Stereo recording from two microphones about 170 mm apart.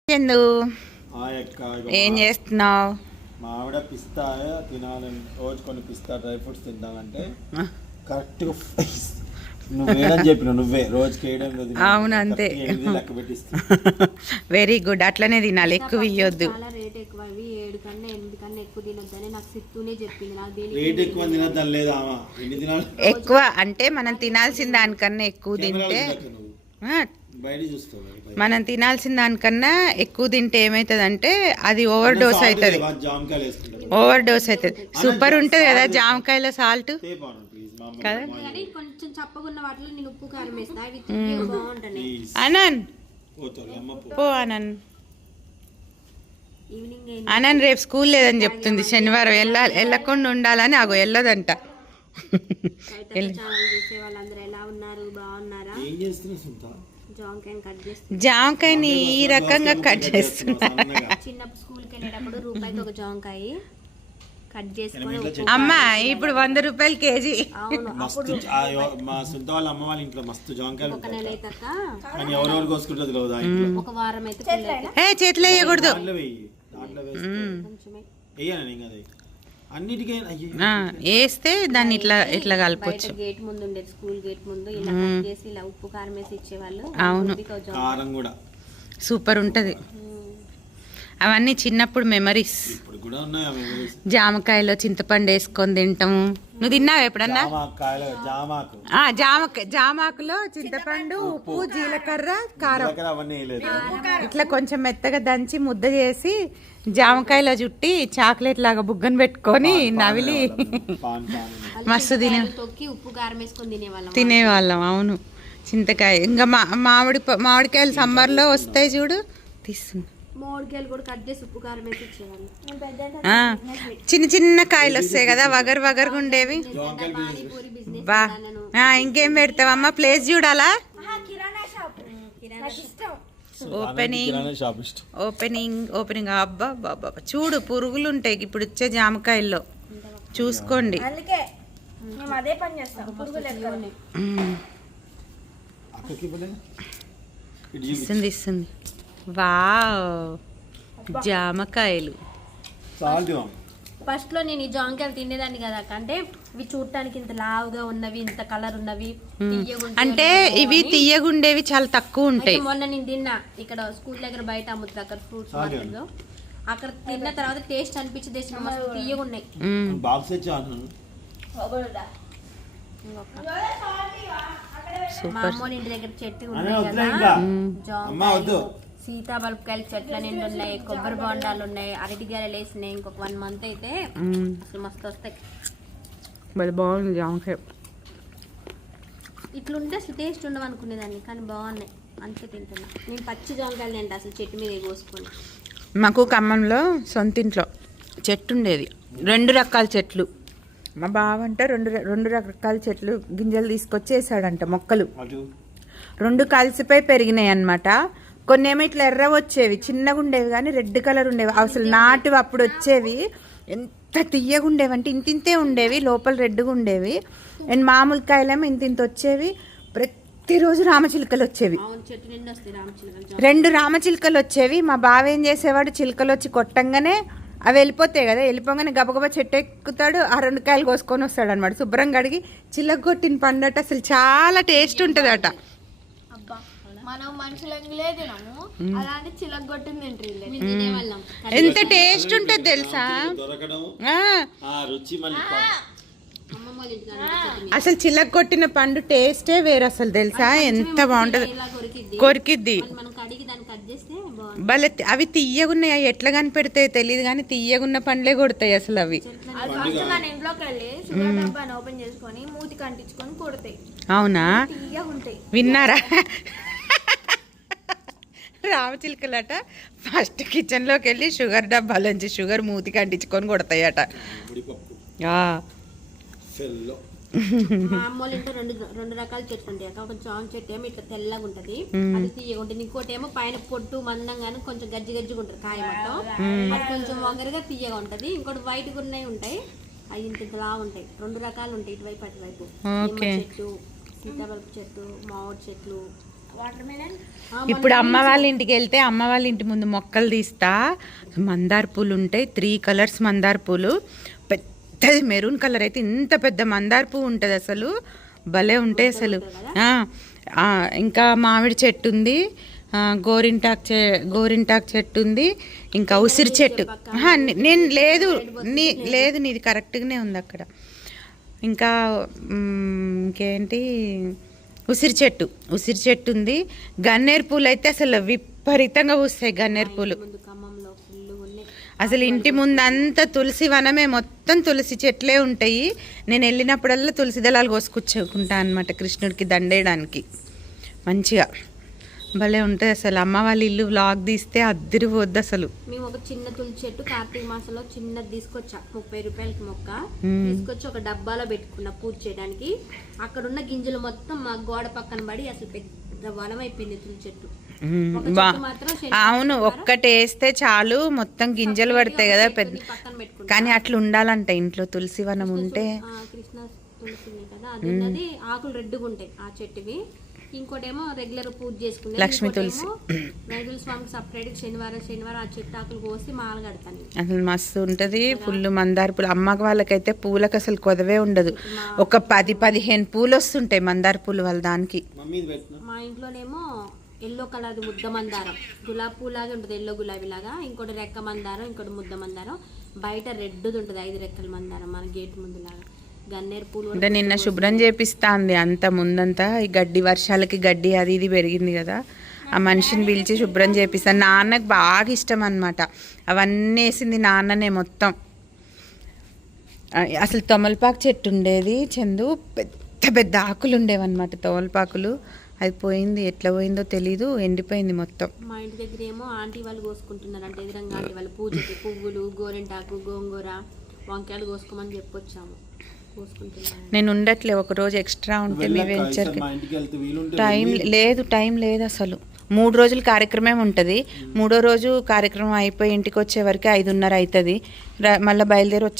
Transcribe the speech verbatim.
చందు ఏం చేస్తున్నావు? మా ఆవిడ పిస్తా తినాలని రోజు కొన్ని పిస్తా డ్రై ఫ్రూట్స్ తిందామంటే కరెక్ట్గా నువ్వేనని చెప్పిన నువ్వే రోజుకి వేయడం లేదు. అవును అంతే, లెక్క పెట్టిస్తా. వెరీ గుడ్, అట్లనే తినాలి, ఎక్కువ ఇవ్వద్దు. రేట్ ఎక్కువ, ఏడు కన్నా ఎనిమిది కన్నా ఎక్కువ తినొద్దని నాకు సిద్ధునే చెప్పింది. రేట్ ఎక్కువ తినొద్దని లేదా? ఎక్కువ అంటే మనం తినాల్సిన దానికన్నా ఎక్కువ తింటే మనం తినాల్సిన దానికన్నా ఎక్కువ తింటే ఏమవుతుందంటే అది ఓవర్ డోస్ అవుతుంది. ఓవర్ డోస్ అవుతుంది. సూపర్ ఉంటుంది కదా జామకాయల సాల్ట్ కదా. అనంత్ పో అనంత్. అనంత్ రేపు స్కూల్ లేదని చెప్తుంది, శనివారం వెళ్ళాలి, వెళ్ళకుండా ఉండాలని. అగో వెళ్ళదంట. జామకాయని ఈ రకంగా కట్ చేస్తున్నా. చిన్నప్పుడు స్కూల్కి వెళ్ళేటప్పుడు రూపాయికి ఒక జామకాయ కట్ చేసుకొని అమ్మ ఇప్పుడు వంద రూపాయలు కేజీ. మా సొంత వాళ్ళ అమ్మ వాళ్ళ ఇంట్లో మస్తు జామకాయలు. ఒక నెల అయితే ఎవరెవరు కోసుకుంటుంది ఒక వారం అయితే చేతిలో వేయకూడదు. వేస్తే దాన్ని ఇట్లా ఇట్లా కలపొచ్చు. గేట్ ముందు ఉండేది, స్కూల్ గేట్ ముందు ఇలా కట్ చేసి ఇలా ఉప్పు కారం వేసి ఇచ్చేవాళ్ళు. అవును, కారం కూడా సూపర్ ఉంటది. అవన్నీ చిన్నప్పుడు మెమరీస్. జామకాయలో చింతపండు వేసుకొని తింటాము. నువ్వు తిన్నావు ఎప్పుడన్నా? జామకాయ జామాకులో చింతపండు, ఉప్పు, జీలకర్ర, కారం ఇట్లా కొంచెం మెత్తగా దంచి ముద్ద చేసి జామకాయలో చుట్టి చాక్లెట్ లాగా బుగ్గను పెట్టుకొని నవిలి మస్తు తినే ఉప్పు కారం వేసుకొని తినేవాళ్ళం తినేవాళ్ళం అవును. చింతకాయ ఇంకా మా మామిడి మామిడికాయలు సమ్మర్లో వస్తాయి చూడు, తీస్తున్నా. చిన్న చిన్న కాయలు వస్తాయి కదా, వగరు వగరుగా ఉండేవి. బా ఇంకేం పెడతావమ్మా? ప్లేస్ చూడాలా? ఓపెనింగ్ ఓపెనింగ్ ఓపెనింగ్ అబ్బా బాబా చూడు, పురుగులు ఉంటాయి ఇప్పుడు వచ్చే జామకాయల్లో, చూసుకోండి. ఇస్తుంది ఇస్తుంది. వావ్ జామకాయలు. ఫస్ట్ లో నేను ఈ జామకాయలు తినేదాన్ని కదా, అంటే ఇవి చూడటానికి ఇంత లావుగా ఉన్నవి, ఇంత కలర్ ఉన్నవి, అంటే ఇవి తీయగుండేవి చాలా తక్కువ ఉంటాయి. మొన్న నేను తిన్నా ఇక్కడ స్కూల్ దగ్గర బయట అమ్ముతుంది, అక్కడ ఫ్రూట్స్ మార్కెట్ లో. అక్కడ తిన్న తర్వాత టేస్ట్ అనిపించింది, తీయగున్నాయి. మా అమ్మ ఇంటి దగ్గర చెట్టు ఉన్నాయి కదా, జామకాయలు, సీతాబలకాయలు చెట్ల నిండి ఉన్నాయి, కొబ్బరి బొండాలు ఉన్నాయి, అరటి గెలలు వేసినాయి. ఇంకొక వన్ మంత్ అయితే అసలు మస్తు వస్తాయి. బాగుంది జామకాయ. ఇట్లుంటే అసలు టేస్ట్ ఉండవు అనుకునేదాన్ని, కానీ బాగున్నాయి, అంతే తింటున్నా. నేను పచ్చి జామకాయలు తింటా అసలు చెట్టు మీద కోసుకొని. మాకు ఖమ్మంలో సొంత ఇంట్లో చెట్టు ఉండేది, రెండు రకాల చెట్లు. మా బావ అంటే రెండు రెండు రకాల చెట్లు గింజలు తీసుకొచ్చేసాడంట, మొక్కలు రెండు కలిసిపోయి పెరిగినాయి అన్నమాట. కొన్ని ఏమో ఇట్లా ఎర్ర వచ్చేవి, చిన్నగా ఉండేవి కానీ రెడ్ కలర్ ఉండేవి, అసలు నాటు అప్పుడు వచ్చేవి. ఎంత తీయగా ఉండేవి అంటే ఇంతింతే ఉండేవి, లోపల రెడ్గా ఉండేవి. అండ్ మామూలు కాయలేమో ఇంత ఇంత వచ్చేవి. ప్రతిరోజు రామచిలుకలు వచ్చేవి, రెండు రామచిలుకలు వచ్చేవి. మా బావ ఏం చేసేవాడు, చిలుకలు వచ్చి కొట్టంగానే అవి వెళ్ళిపోతాయి కదా, వెళ్ళిపోగానే గబగబా చెట్టు ఎక్కుతాడు, ఆ రెండు కాయలు కోసుకొని వస్తాడు అనమాట. శుభ్రంగా అడిగి చిల్లగొట్టిన పండు అసలు చాలా టేస్ట్ ఉంటుంది అట. మనం మనుషులంగిలే తినము, అలాంటి చిలగొట్టింది తింటే వాళ్ళం. ఎంత టేస్ట్ ఉంటుంది తెలుసా అసలు చిలక కొట్టిన పండు టేస్టే వేరు అసలు తెలుసా, ఎంత బాగుంటది. కొరికిద్ది భలే. అవి తీయగున్నాయి, ఎట్లా కనిపెడతాయి తెలియదు కానీ తీయగున్న పండ్లే కొడతాయి అసలు అవి. అవునా విన్నారా రామచిలుకలట ఫస్ట్ కిచెన్ లోకి వెళ్ళి షుగర్ డబ్బాలోంచి షుగర్ మూతికి అంటించుకొని కొడతాయట. మా అమ్మోళ్ళ ఇంట్లో రెండు రెండు రకాల చెట్లు ఉంటాయి అక్క. ఒక జామ చెట్టు ఏమో ఇట్లా తెల్లగా ఉంటది, అది తీయగా ఉంటుంది. ఇంకోటి ఏమో పైన పొట్టు మందంగానే కొంచెం గజ్జి గజ్జిగా ఉంటుంది కాయ మొత్తం, అది కొంచెం వగరుగా తీయగా ఉంటది. ఇంకోటి వైట్ ఉన్నాయి ఉంటాయి, అవి ఇంతలా ఉంటాయి. రెండు రకాలు ఉంటాయి ఇటువైపు అటువైపు. చెట్టు, సీతాఫలపు చెట్టు, మామిడి చెట్లు. ఇప్పుడు అమ్మ వాళ్ళ ఇంటికి వెళ్తే అమ్మ వాళ్ళ ఇంటి ముందు మొక్కలు తీస్తా, మందార పూలు ఉంటాయి, త్రీ కలర్స్ మందార పూలు. పెద్దది మెరూన్ కలర్ అయితే ఇంత పెద్ద మందార పువ్వు ఉంటుంది అసలు, భలే ఉంటాయి అసలు. ఇంకా మామిడి చెట్టు ఉంది, గోరింటాకు చె గోరింటాకు చెట్టు ఉంది, ఇంకా ఉసిరి చెట్టు. నేను లేదు నీ లేదు నీది కరెక్ట్గానే ఉంది అక్కడ. ఇంకా ఇంకేంటి ఉసిరి చెట్టు ఉసిరి చెట్టు ఉంది. గన్నేరు పూలు అయితే అసలు విపరీతంగా పూస్తాయి గన్నేరు పూలు. అసలు ఇంటి ముందంతా తులసి వనమే, మొత్తం తులసి చెట్లే ఉంటాయి. నేను వెళ్ళినప్పుడల్లా తులసి దళాలు కోసుకొచ్చుకుంటా అనమాట కృష్ణుడికి దండేయడానికి. మంచిగా భలే ఉంటుంది అసలు. అమ్మ వాళ్ళ ఇల్లు వ్లాగ్ తీస్తే అద్దరిపోద్ది అసలు. మేము ఒక చిన్న తులసి చెట్టు కార్తీక మాసంలో చిన్నది తీసుకొచ్చా, ముప్పై రూపాయలకి మొక్క తీసుకొచ్చి ఒక డబ్బాలో పెట్టుకున్నా పూజ చేయడానికి. అక్కడ ఉన్న గింజలు మొత్తం మా గోడ పక్కన పడి అసలు పెద్ద వనం అయిపోయింది తులసి చెట్టు. అవును, ఒక్కటి వేస్తే చాలు మొత్తం గింజలు పడతాయి కదా పెద్ద. కానీ అట్లా ఉండాలంట ఇంట్లో తులసి వనం ఉంటే. కృష్ణ తులసి కదా అది ఉన్నది, ఆకులు రెడ్డుగా ఉంటాయి ఆ చెట్టువి. ఇంకోటేమో రెగ్యులర్ పూజ చేసుకునే లక్ష్మీ తులసి. వెంకటేశ్వర స్వామికి సపరేట్ శనివారం శనివారం ఆ చెట్టు ఆకులు కోసి మాల కడతాను. అసలు మస్తు ఉంటది. ఫుల్ మందార పూలు. అమ్మకి వాళ్ళకైతే పూలకు అసలు కొదవే ఉండదు. ఒక పది పదిహేను పూలు వస్తుంటాయి మందార పూలు వాళ్ళ దానికి. మా ఇంట్లోనేమో ఎల్లో కలర్ ముద్ద మందారం, గులాబీ పూలాగా ఉంటుంది, ఎల్లో గులాబీ లాగా. ఇంకోటి రెక్క మందారం, ఇంకోటి ముద్ద మందారం. బయట రెడ్ది ఉంటుంది, ఐదు రెక్కల మందారం మన గేట్ ముందు లాగా. గన్నేరు పూలు అంటే నిన్న శుభ్రం చేపిస్తాంది అంత ముందంతా. ఈ గడ్డి వర్షాలకి గడ్డి అది ఇది పెరిగింది కదా, ఆ మనిషిని పిలిచి శుభ్రం చేపిస్తాను. నాన్నకు బాగా ఇష్టం అనమాట, అవన్నీ వేసింది నాన్ననే మొత్తం. అసలు తమలపాకు చెట్టు ఉండేది చందు, పెద్ద పెద్ద ఆకులు ఉండేవన్నమాట తమలపాకులు. అది పోయింది, ఎట్లా పోయిందో తెలీదు, ఎండిపోయింది మొత్తం. మా ఇంటి దగ్గర ఏమో ఆంటీ వాళ్ళు కోసుకుంటున్నారు అంటే ఎదురంగా ఆంటీ వాళ్ళు పూజకి పువ్వులు, గోరింటాకు, గోంగూర, వంకాయలు కోసుకోమని చెప్పొచ్చాము. నేను ఉండట్లే, ఒక రోజు ఎక్స్ట్రా ఉంటే మీ వెంచర్కి టైం లేదు టైం లేదు అసలు. మూడు రోజులు కార్యక్రమం ఉంటుంది, మూడో రోజు కార్యక్రమం అయిపోయి ఇంటికి వచ్చే వరకు ఐదున్నర అవుతుంది. మళ్ళీ బయలుదేరి వచ్చి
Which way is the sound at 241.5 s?
10° left (ahead or behind).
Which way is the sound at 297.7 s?
15° left (ahead or behind).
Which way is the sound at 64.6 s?
10° left (ahead or behind).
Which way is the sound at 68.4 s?
90° left.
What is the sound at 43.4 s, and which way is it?
A man's voice, 90° left.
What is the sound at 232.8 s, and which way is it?
A woman's voice, 20° right (ahead or behind).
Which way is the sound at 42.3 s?
Centre (ahead or behind).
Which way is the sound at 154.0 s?
Centre (ahead or behind).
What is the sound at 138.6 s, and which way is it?
A woman's voice, centre (ahead or behind).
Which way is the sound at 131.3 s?
10° right (ahead or behind).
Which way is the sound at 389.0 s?
30° left (ahead or behind).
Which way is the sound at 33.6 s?
10° left (ahead or behind).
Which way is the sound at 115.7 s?
10° left (ahead or behind).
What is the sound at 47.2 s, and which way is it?
Speech, 5° left (ahead or behind).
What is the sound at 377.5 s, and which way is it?
Speech, 15° left (ahead or behind).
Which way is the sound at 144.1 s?
5° left (ahead or behind).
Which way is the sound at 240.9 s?
25° left (ahead or behind).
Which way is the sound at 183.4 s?
25° right (ahead or behind).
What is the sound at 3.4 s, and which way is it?
A man's voice, 25° left (ahead or behind).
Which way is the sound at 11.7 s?
Centre (ahead or behind).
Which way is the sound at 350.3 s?
5° left (ahead or behind).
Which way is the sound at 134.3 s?
30° left (ahead or behind).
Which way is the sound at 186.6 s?
10° right (ahead or behind).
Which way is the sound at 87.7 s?
90° left.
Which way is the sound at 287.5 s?
30° left (ahead or behind).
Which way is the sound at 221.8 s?
45° right (ahead or behind).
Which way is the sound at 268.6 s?
10° left (ahead or behind).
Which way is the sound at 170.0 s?
90° left.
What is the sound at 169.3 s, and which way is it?
A woman's voice, 5° left (ahead or behind).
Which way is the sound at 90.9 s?
5° left (ahead or behind).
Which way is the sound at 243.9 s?
30° left (ahead or behind).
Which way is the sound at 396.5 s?
10° left (ahead or behind).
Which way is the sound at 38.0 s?
15° left (ahead or behind).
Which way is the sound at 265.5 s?
Centre (ahead or behind).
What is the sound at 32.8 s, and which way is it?
A man's voice, 90° left.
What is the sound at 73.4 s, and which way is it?
A woman's voice, 5° left (ahead or behind).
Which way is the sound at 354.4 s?
5° left (ahead or behind).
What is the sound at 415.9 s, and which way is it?
A woman's voice, 20° left (ahead or behind).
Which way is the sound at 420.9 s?
15° left (ahead or behind).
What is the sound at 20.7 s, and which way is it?
A man's voice, 90° left.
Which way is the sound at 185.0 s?
5° left (ahead or behind).